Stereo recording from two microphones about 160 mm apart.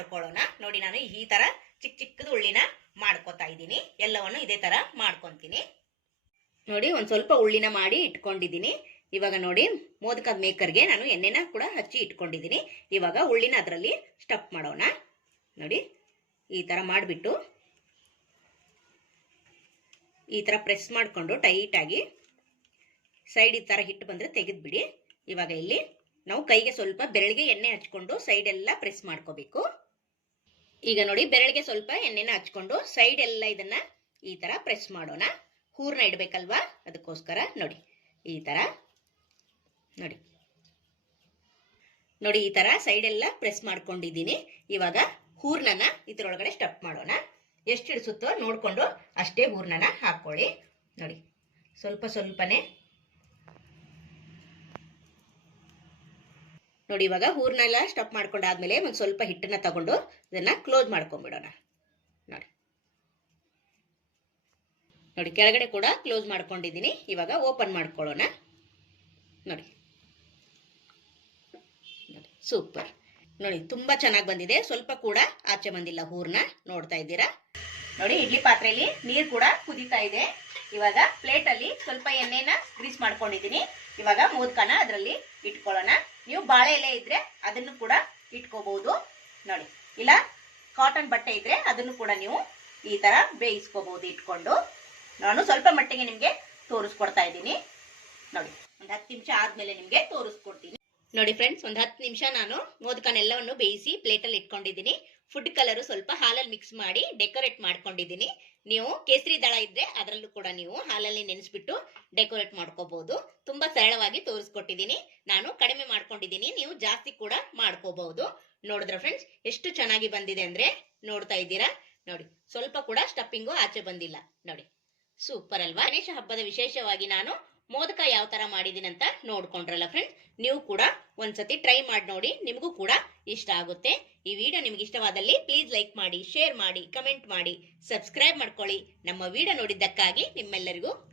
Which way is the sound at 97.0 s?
5° left (ahead or behind).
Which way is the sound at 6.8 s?
70° left (ahead or behind).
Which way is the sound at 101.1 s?
65° left (ahead or behind).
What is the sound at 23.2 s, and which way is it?
Speech, 70° left (ahead or behind).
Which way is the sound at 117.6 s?
75° left (ahead or behind).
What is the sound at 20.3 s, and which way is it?
A woman's voice, 70° left (ahead or behind).